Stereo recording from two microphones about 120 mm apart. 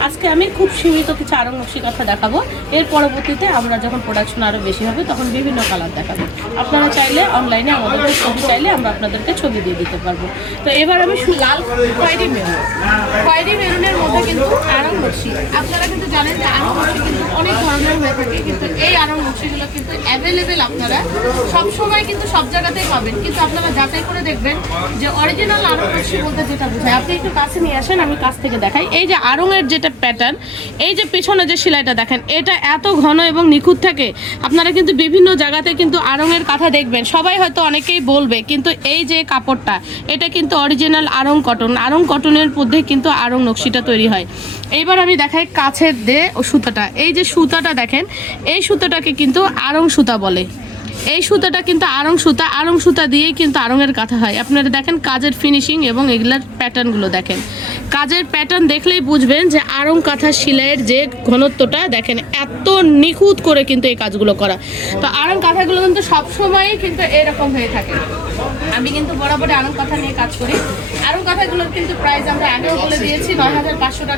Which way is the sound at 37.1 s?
90° right.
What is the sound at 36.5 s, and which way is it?
A woman's voice, 85° right.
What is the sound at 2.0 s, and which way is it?
A woman's voice, 40° right (ahead or behind).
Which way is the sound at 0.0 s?
40° right (ahead or behind).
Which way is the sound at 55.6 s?
40° right (ahead or behind).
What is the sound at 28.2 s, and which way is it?
A woman's voice, 40° right (ahead or behind).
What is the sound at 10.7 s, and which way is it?
A woman's voice, 75° right (ahead or behind).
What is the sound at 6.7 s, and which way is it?
A woman's voice, 40° right (ahead or behind).